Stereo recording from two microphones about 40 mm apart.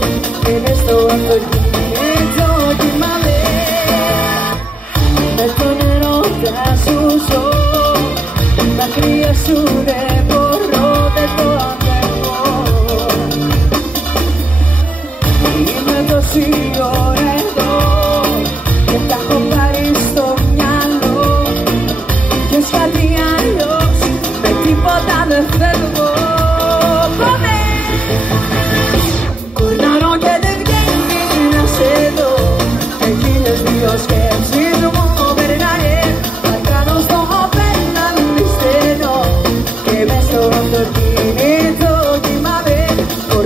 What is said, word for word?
En esto estoy hecho de malé. Betonero da suso, la cría su de borro de todo tempo. Y me tosió edo, que tajo paristo mialo, que es caliano, me tipo da de fervo. Dios che si non vedere accados como pena mi destino che me sto dormendo di mare por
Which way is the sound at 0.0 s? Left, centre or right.
Left.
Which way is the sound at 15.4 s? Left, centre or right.
Left.